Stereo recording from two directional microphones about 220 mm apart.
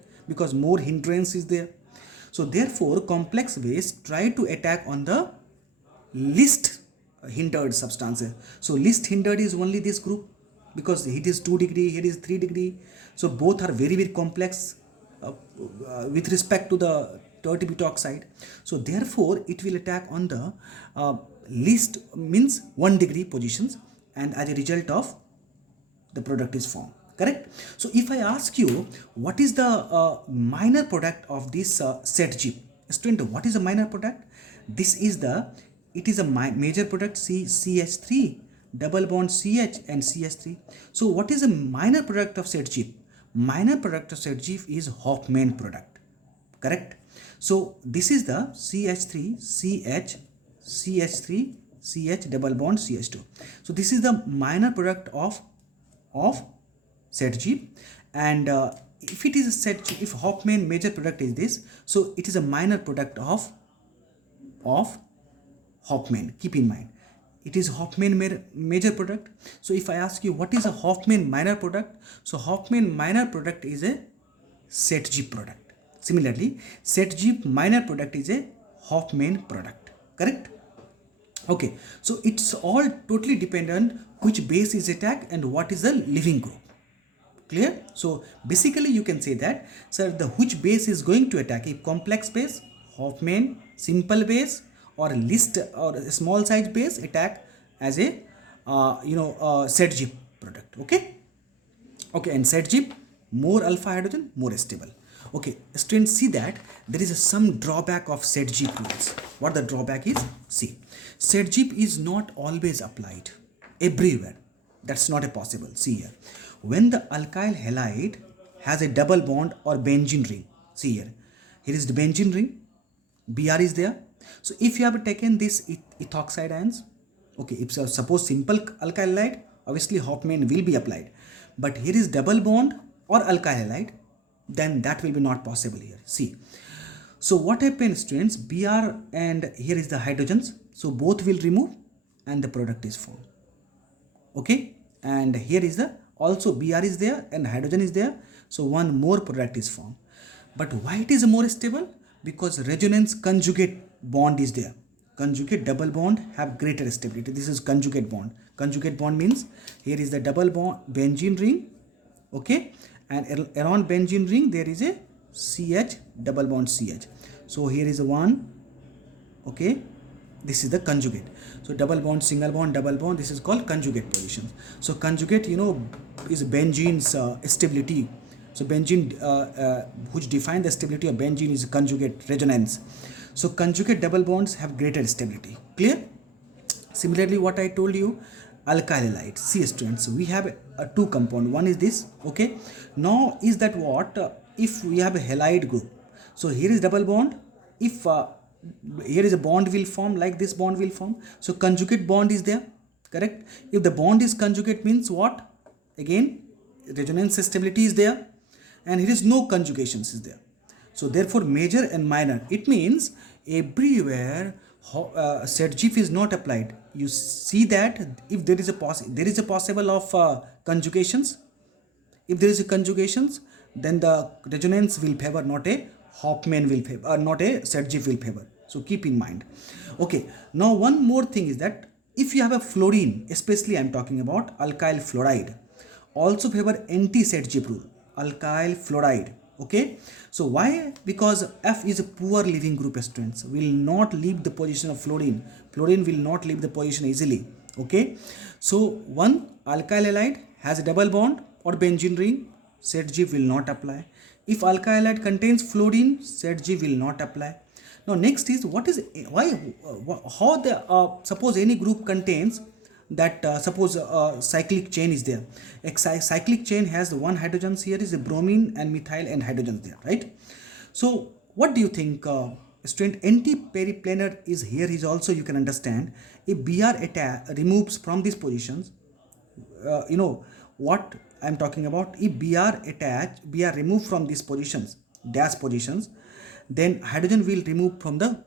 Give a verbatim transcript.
because more hindrance is there. So therefore complex ways try to attack on the least hindered substances. So least hindered is only this group, because it is two degree, here is three degree. So both are very very complex uh, uh, with respect to the dirty butoxide. So therefore it will attack on the uh, least, means one degree positions, and as a result of the product is formed. Correct? So if I ask you what is the uh, minor product of this uh, set G, student, what is a minor product? This is the, it is a major product, C, C H three, double bond C H and C H three. So what is a minor product of set G? Minor product of set G is Hofmann product. Correct? So this is the C H three, C H, C H three, C H double bond C H two. So this is the minor product of of set G, and uh, if it is a set G, if Hofmann major product is this, so it is a minor product of of Hofmann. Keep in mind, it is Hofmann major product. So if I ask you what is a Hofmann minor product, so Hofmann minor product is a set G product. Similarly, set G minor product is a Hofmann product. Correct? Okay, so it's all totally dependent which base is attacked and what is the leaving group. Clear? So basically you can say that, sir, the which base is going to attack, if complex base, Hofmann, simple base, or least or small size base attack as a uh, you know uh, set G product. Okay, okay, and set G more alpha hydrogen, more stable. Okay, students, see that there is a some drawback of set G rules. What the drawback is? See, set G is not always applied everywhere. That's not a possible. See here, when the alkyl halide has a double bond or benzene ring, see here, here is the benzene ring, B R is there. So if you have taken this ethoxide ions, okay, if uh, suppose simple alkyl halide, obviously Hofmann will be applied, but here is double bond or alkyl halide, then that will be not possible here. See, so what happens, students, B R and here is the hydrogens, so both will remove and the product is formed. Okay, and here is the also B R is there and hydrogen is there, so one more product is formed. But why it is more stable? Because resonance conjugate bond is there. Conjugate double bond have greater stability. This is conjugate bond. Conjugate bond means here is the double bond benzene ring, okay, and around benzene ring there is a C H double bond C H. So here is a one, okay, this is the conjugate. So double bond, single bond, double bond, this is called conjugate positions. So conjugate, you know, is benzene's uh, stability. So benzene, uh, uh, which define the stability of benzene, is conjugate resonance. So conjugate double bonds have greater stability. Clear? Similarly, what I told you, alkyl halide. See, students, we have a, a two compound. One is this. Okay. Now is that what? Uh, if we have a halide group, so here is double bond. If uh, here is a bond will form, like this bond will form. So conjugate bond is there. Correct? If the bond is conjugate, means what? Again, resonance stability is there, and here is no conjugations is there. So therefore major and minor, it means everywhere uh, set G is not applied. You see that if there is a poss there is a possible of uh, conjugations, if there is a conjugations, then the resonance will favor, not a Hofmann will favor, or not a set G will favor. So keep in mind. Okay, now one more thing is that if you have a fluorine, especially I am talking about alkyl fluoride, also favor anti-set G rule, alkyl fluoride. Okay, so why? Because F is a poor leaving group, students, will not leave the position of fluorine. Fluorine will not leave the position easily. Okay, so one alkyl halide has a double bond or benzene ring, set G will not apply. If alkyl halide contains fluorine, set G will not apply. Now next is what is why how the uh, suppose any group contains that uh, suppose a uh, cyclic chain is there. A cyclic chain has one hydrogens, here is a bromine and methyl and hydrogens there, right? So what do you think, uh, student? Anti-periplanar is here is also, you can understand, if B R attack removes from these positions, uh, you know what I am talking about. If B R attach, B R remove from these positions, dash positions, then hydrogen will remove from the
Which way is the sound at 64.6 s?
55° right (ahead or behind).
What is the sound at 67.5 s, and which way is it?
Speech, 50° right (ahead or behind).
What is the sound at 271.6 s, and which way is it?
Speech, 50° right (ahead or behind).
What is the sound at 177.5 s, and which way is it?
Speech, 55° right (ahead or behind).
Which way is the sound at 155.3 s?
45° right (ahead or behind).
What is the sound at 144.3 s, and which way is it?
Speech, 50° right (ahead or behind).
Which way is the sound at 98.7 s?
55° right (ahead or behind).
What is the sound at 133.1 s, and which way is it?
Speech, 50° right (ahead or behind).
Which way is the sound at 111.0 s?
55° right (ahead or behind).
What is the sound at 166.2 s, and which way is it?
Speech, 50° right (ahead or behind).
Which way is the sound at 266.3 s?
50° right (ahead or behind).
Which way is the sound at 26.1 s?
50° right (ahead or behind).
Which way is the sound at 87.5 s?
55° right (ahead or behind).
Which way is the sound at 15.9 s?
50° right (ahead or behind).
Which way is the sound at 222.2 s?
50° right (ahead or behind).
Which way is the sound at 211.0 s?
50° right (ahead or behind).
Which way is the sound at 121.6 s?
50° right (ahead or behind).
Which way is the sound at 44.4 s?
50° right (ahead or behind).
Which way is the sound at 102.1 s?
55° right (ahead or behind).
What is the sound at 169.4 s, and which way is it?
Speech, 50° right (ahead or behind).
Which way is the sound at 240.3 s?
50° right (ahead or behind).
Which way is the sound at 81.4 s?
55° right (ahead or behind).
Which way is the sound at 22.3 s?
55° right (ahead or behind).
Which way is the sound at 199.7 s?
50° right (ahead or behind).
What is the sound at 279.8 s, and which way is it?
Speech, 50° right (ahead or behind).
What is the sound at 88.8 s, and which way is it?
Speech, 55° right (ahead or behind).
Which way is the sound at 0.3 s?
50° right (ahead or behind).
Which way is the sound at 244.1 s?
50° right (ahead or behind).